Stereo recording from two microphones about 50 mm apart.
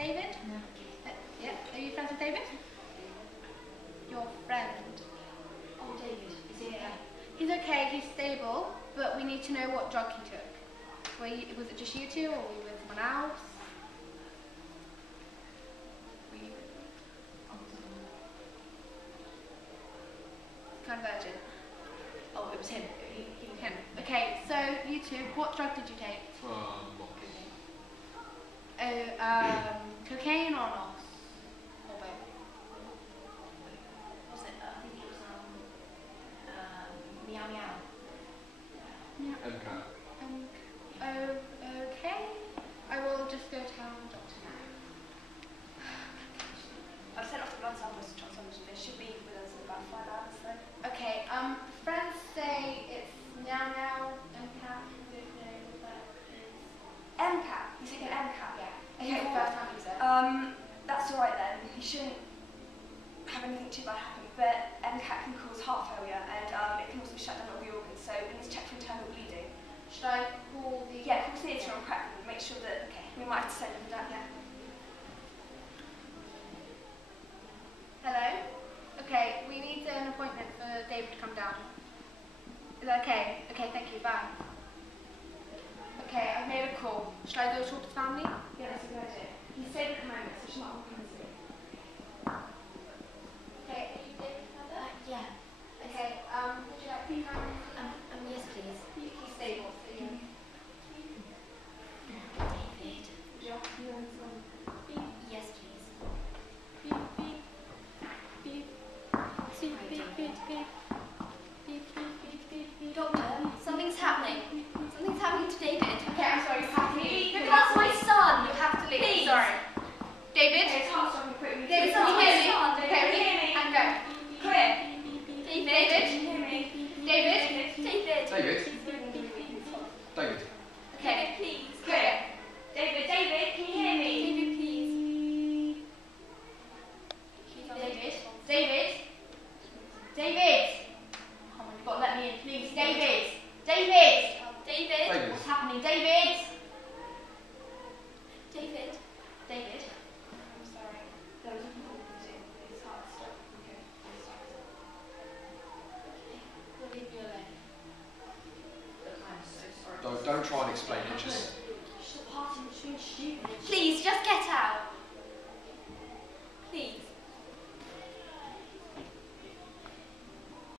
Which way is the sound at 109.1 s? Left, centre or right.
Centre.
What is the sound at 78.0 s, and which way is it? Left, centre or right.
A woman's voice, right.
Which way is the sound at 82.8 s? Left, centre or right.
Right.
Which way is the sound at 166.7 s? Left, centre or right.
Centre.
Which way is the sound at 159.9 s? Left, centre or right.
Centre.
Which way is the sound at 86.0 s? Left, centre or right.
Centre.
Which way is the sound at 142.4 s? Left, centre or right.
Centre.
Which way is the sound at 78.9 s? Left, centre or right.
Right.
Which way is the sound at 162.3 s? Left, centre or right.
Centre.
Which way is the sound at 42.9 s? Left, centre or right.
Centre.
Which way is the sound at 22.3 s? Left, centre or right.
Centre.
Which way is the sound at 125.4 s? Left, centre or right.
Centre.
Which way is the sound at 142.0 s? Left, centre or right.
Centre.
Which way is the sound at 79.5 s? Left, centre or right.
Right.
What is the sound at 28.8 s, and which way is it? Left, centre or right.
A woman's voice, centre.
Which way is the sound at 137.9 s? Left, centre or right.
Right.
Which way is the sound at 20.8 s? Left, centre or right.
Centre.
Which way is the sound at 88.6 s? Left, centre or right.
Centre.